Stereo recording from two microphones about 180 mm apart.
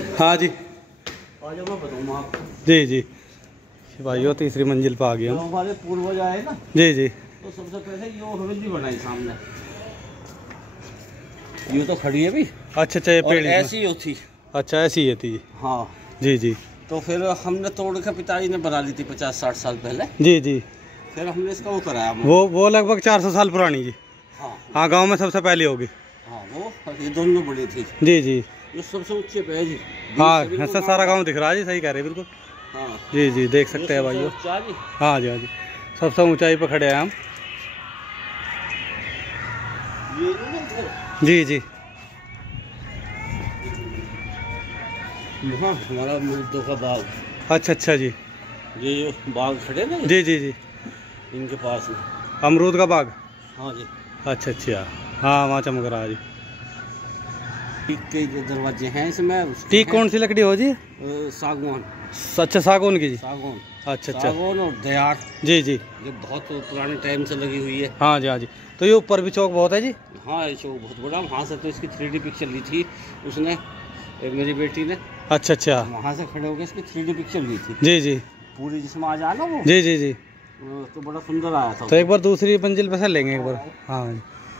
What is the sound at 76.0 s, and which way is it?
Speech, 45° right (ahead or behind).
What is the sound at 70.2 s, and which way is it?
A man's voice, 45° right (ahead or behind).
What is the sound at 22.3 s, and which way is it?
Speech, 10° left (ahead or behind).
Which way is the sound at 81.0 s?
15° right (ahead or behind).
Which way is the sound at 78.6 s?
20° right (ahead or behind).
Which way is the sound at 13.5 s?
75° right (ahead or behind).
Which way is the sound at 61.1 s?
60° right (ahead or behind).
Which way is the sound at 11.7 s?
65° right (ahead or behind).